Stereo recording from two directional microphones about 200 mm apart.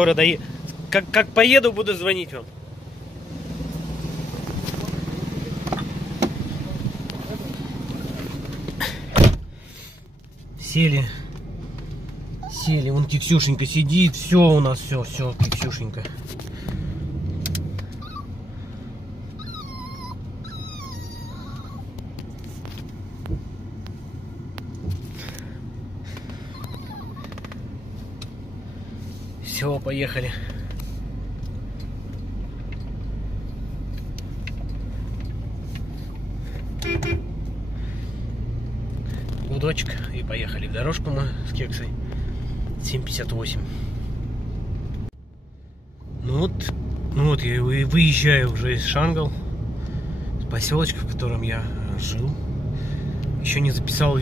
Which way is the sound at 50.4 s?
10° right (ahead or behind).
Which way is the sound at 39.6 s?
5° right (ahead or behind).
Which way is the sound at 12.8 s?
20° right (ahead or behind).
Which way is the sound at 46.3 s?
5° right (ahead or behind).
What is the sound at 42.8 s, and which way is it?
Speech, 5° right (ahead or behind).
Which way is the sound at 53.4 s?
10° right (ahead or behind).